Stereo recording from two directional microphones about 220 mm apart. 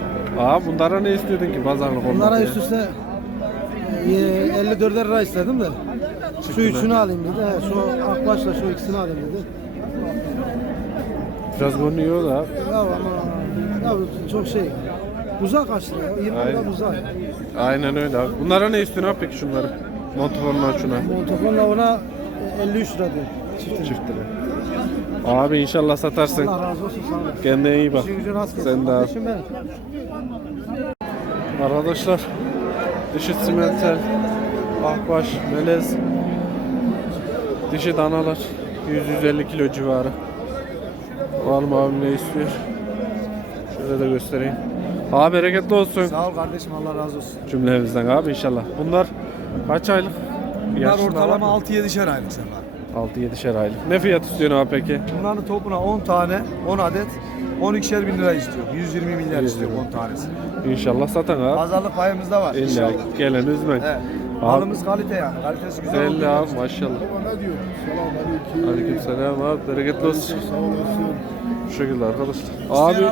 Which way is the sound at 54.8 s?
10° right (ahead or behind).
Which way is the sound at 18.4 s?
Centre (ahead or behind).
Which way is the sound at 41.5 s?
Centre (ahead or behind).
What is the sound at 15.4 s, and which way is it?
Speech, 35° right (ahead or behind).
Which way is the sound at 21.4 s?
35° right (ahead or behind).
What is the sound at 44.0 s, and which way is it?
A man's voice, 5° left (ahead or behind).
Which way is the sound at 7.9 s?
55° right (ahead or behind).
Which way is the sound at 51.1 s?
55° right (ahead or behind).